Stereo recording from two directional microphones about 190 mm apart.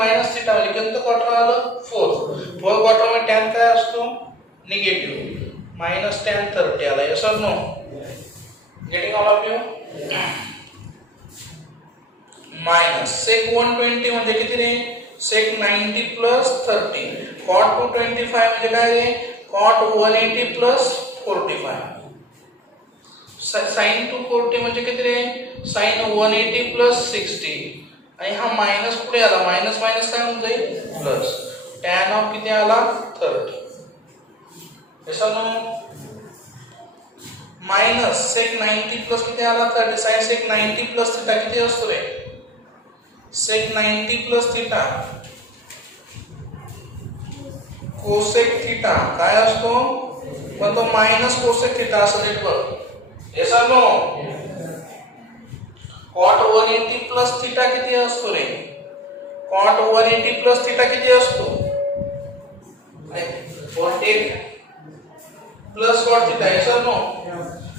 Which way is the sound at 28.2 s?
Centre (ahead or behind).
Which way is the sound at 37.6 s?
15° right (ahead or behind).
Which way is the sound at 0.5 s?
5° left (ahead or behind).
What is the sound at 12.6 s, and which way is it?
Speech, 15° right (ahead or behind).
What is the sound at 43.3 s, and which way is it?
A man's voice, 15° right (ahead or behind).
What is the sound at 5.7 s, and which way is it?
Speech, centre (ahead or behind).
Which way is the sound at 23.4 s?
10° right (ahead or behind).